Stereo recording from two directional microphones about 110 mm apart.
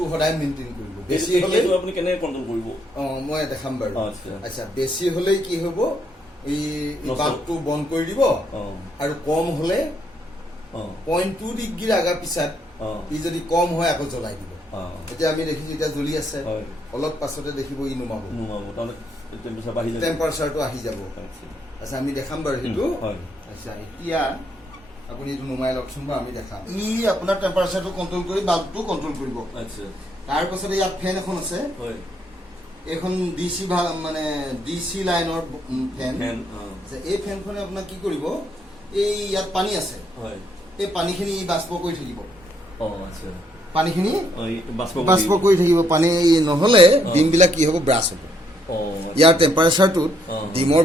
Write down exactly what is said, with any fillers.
সদায় মেইনটেইন কৰিব বেছি হলে আপুনি কেনে কন্ট্ৰোল কৰিব অ মই দেখাম বাৰু আচ্ছা বেছি হলে কি হ'ব এই বাল্বটো বন্ধ কৰি দিব আৰু কম হলে zero point two ডিগ্ৰী আগা পিছত ই যদি কম হয় আকৌ জ্বলাই দিব এতিয়া আমি দেখিছো এটা জ্বলি আছে অলপ পাছতে দেখিব ই নুমাব নুমাব তাহলে টেম্পারেচার বাঢ়ি যাব টেম্পারেচারটো আহি যাব আচ্ছা আমি দেখাম বাৰু হেতু আচ্ছা এতিয়া আপুনি এটো নুমাই লক্ষণ বা আমি দেখাম ই আপোনাৰ টেম্পারেচারটো কন্ট্ৰোল কৰি বাল্বটো কন্ট্ৰোল কৰিব আচ্ছা তাৰ পাছতে ইয়াত ফেন এখন আছে হয় এখন ডিসি মানে ডিসি লাইনৰ ফেন আচ্ছা এই ফেনখনে আপোনাক কি কৰিব এই ইয়াত পানী আছে হয় এই পানীখিনি বাষ্প কৰি থাকিব অ আচ্ছা পানীখিনি বাষ্প কৰি থাকিব পানী নহলে ডিমবিলাক কি হ'ব ব্ৰাছ হ'ব অ ইয়াৰ টেম্পারেচারটো ডিমৰ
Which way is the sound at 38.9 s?
Centre (ahead or behind).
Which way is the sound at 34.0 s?
10° right (ahead or behind).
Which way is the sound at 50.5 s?
60° right (ahead or behind).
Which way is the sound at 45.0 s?
25° right (ahead or behind).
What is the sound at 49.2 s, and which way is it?
Speech, 55° right (ahead or behind).